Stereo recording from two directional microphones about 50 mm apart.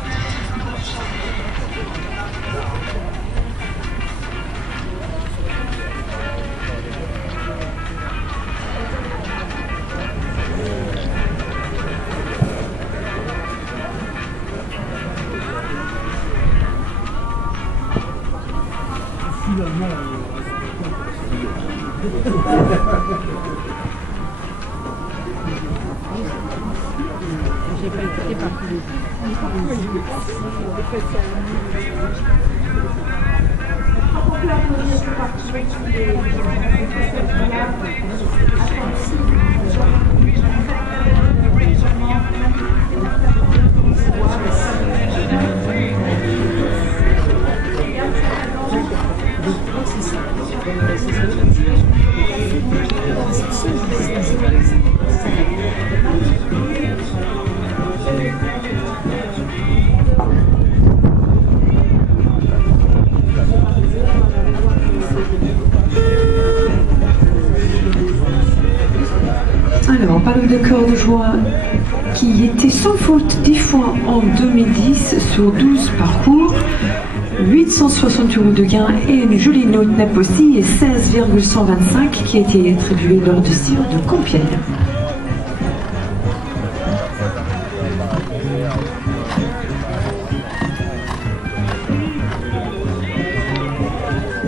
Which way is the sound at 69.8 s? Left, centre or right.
Left.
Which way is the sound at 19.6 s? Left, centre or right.
Left.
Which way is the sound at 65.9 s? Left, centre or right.
Right.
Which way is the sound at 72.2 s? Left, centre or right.
Left.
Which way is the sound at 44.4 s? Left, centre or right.
Left.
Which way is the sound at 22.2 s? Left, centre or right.
Left.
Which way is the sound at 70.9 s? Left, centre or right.
Left.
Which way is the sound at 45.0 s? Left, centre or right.
Left.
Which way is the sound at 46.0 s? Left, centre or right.
Left.